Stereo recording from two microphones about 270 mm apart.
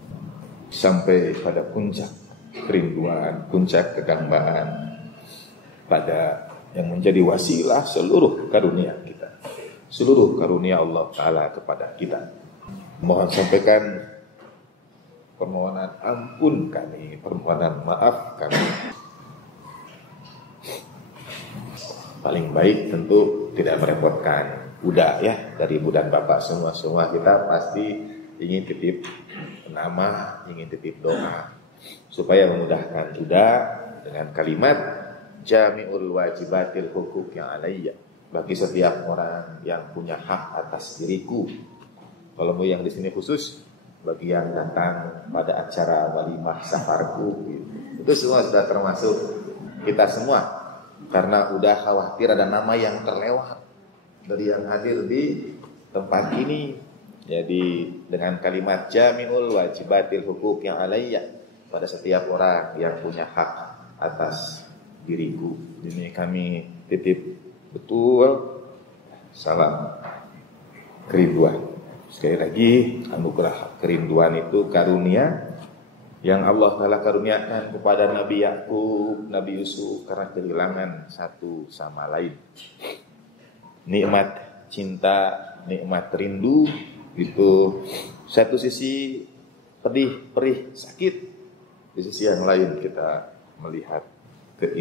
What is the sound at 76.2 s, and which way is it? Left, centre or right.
A man's voice, left.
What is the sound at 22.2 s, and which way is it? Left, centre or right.
A man's voice, left.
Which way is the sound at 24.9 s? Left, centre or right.
Left.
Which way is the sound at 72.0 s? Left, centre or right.
Left.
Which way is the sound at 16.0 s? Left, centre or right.
Left.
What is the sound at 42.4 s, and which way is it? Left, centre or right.
A man's voice, left.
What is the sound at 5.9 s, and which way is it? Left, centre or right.
A man's voice, left.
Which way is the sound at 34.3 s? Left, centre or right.
Left.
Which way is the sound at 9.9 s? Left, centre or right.
Left.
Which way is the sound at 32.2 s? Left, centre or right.
Left.